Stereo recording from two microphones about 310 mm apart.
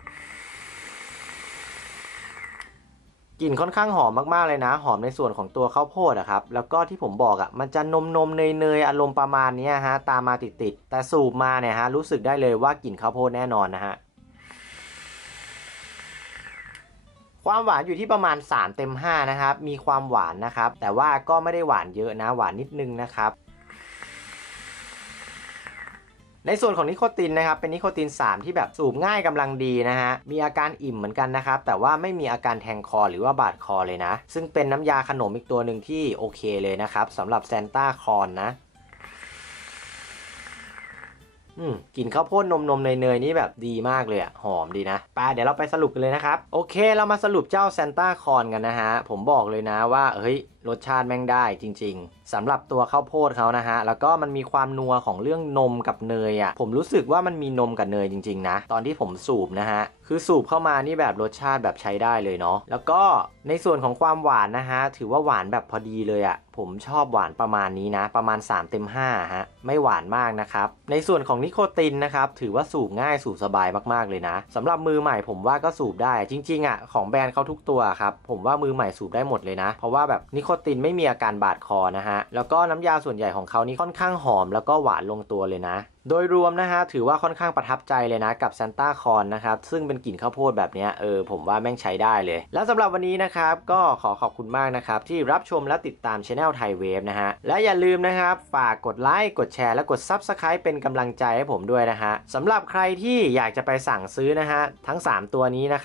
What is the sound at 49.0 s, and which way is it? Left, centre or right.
Speech, centre.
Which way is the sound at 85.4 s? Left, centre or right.
Centre.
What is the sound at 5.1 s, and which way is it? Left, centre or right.
Speech, centre.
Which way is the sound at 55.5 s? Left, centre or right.
Right.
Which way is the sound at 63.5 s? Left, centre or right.
Centre.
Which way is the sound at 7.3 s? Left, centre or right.
Centre.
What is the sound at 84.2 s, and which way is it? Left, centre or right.
Speech, centre.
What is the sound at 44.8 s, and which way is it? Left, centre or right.
Speech, centre.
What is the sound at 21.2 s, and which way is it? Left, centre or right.
Speech, centre.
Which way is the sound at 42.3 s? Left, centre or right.
Centre.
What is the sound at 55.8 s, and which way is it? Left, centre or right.
Speech, centre.